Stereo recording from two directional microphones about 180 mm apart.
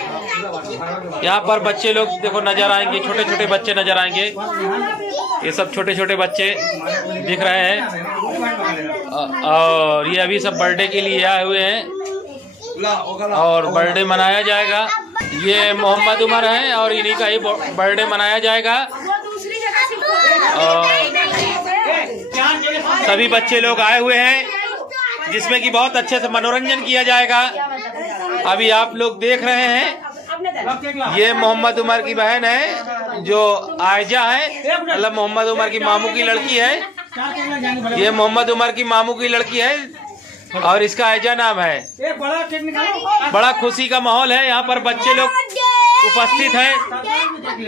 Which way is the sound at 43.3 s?
Centre (ahead or behind).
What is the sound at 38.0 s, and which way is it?
A man's voice, 5° right (ahead or behind).